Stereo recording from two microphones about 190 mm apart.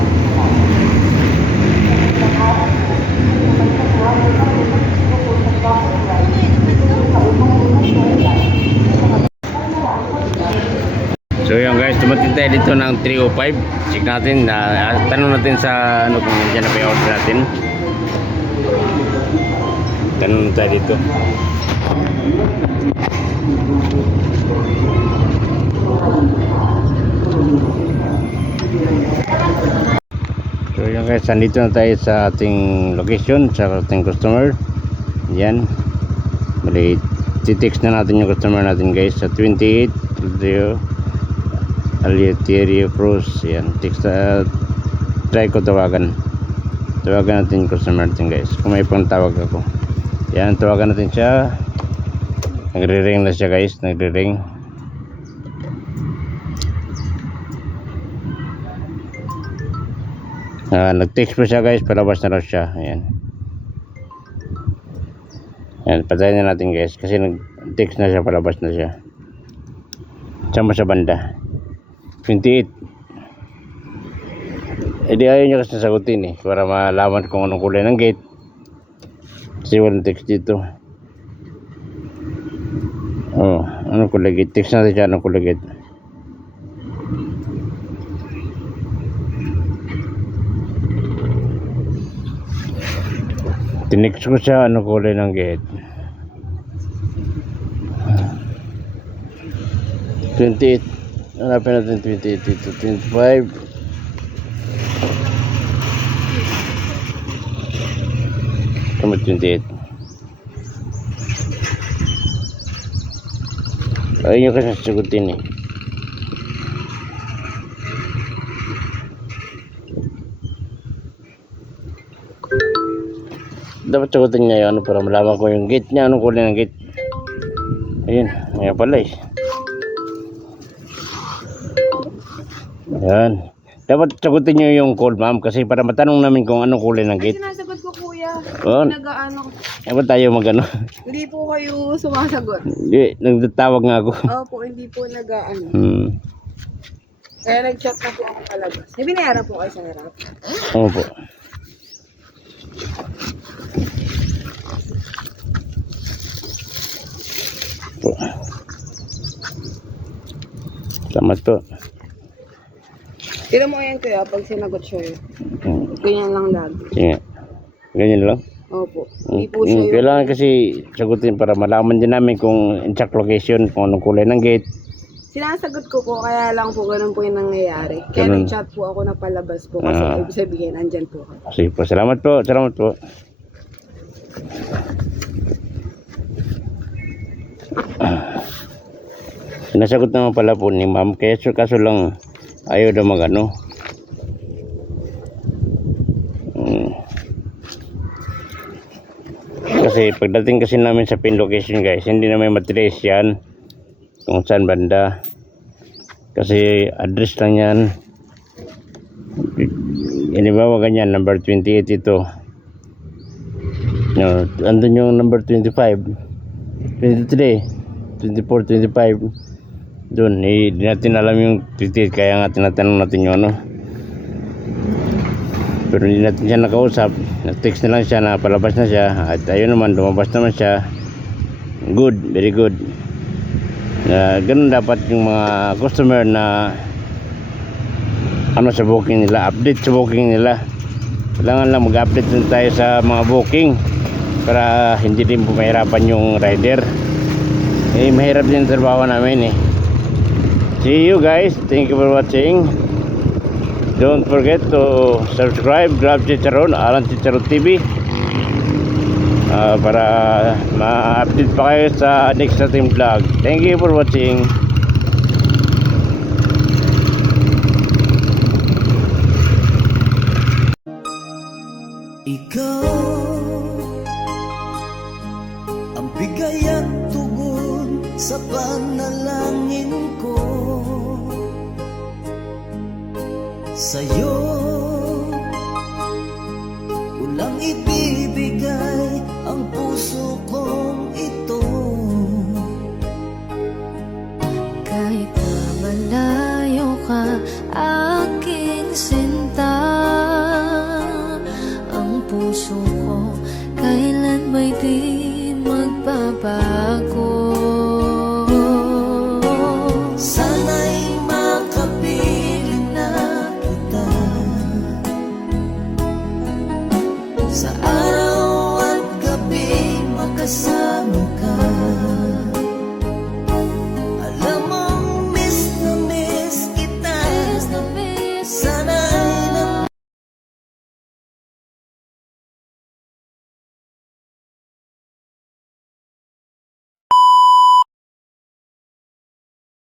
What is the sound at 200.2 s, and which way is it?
Speech, 5° left (ahead or behind).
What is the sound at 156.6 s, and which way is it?
Splash, 25° left (ahead or behind).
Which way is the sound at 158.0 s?
5° left (ahead or behind).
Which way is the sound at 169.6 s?
15° right (ahead or behind).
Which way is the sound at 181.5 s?
5° left (ahead or behind).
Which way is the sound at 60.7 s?
5° left (ahead or behind).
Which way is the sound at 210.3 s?
10° left (ahead or behind).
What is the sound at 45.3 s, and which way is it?
Speech, 5° left (ahead or behind).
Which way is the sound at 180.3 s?
20° right (ahead or behind).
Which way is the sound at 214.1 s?
5° left (ahead or behind).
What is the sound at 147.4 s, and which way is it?
Speech, 60° right (ahead or behind).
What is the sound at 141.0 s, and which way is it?
Speech, 55° right (ahead or behind).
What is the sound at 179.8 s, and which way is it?
Speech, 10° left (ahead or behind).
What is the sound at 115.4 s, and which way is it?
Vehicle, 55° left (ahead or behind).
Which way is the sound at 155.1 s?
Centre (ahead or behind).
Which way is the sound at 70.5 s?
Centre (ahead or behind).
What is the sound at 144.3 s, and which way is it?
Speech, 15° right (ahead or behind).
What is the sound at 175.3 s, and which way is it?
Speech, 15° right (ahead or behind).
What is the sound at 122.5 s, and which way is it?
Music, centre (ahead or behind).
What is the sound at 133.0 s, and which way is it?
Speech, centre (ahead or behind).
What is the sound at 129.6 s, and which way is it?
Music, 5° right (ahead or behind).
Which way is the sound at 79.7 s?
5° left (ahead or behind).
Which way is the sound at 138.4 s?
10° right (ahead or behind).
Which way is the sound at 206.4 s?
5° left (ahead or behind).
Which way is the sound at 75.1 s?
5° left (ahead or behind).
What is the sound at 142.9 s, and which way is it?
Speech, centre (ahead or behind).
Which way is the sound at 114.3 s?
Centre (ahead or behind).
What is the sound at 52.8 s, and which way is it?
Speech, 5° left (ahead or behind).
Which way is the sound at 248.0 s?
5° left (ahead or behind).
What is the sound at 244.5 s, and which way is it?
Speech, 5° left (ahead or behind).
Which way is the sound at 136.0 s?
Centre (ahead or behind).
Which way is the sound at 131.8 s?
10° left (ahead or behind).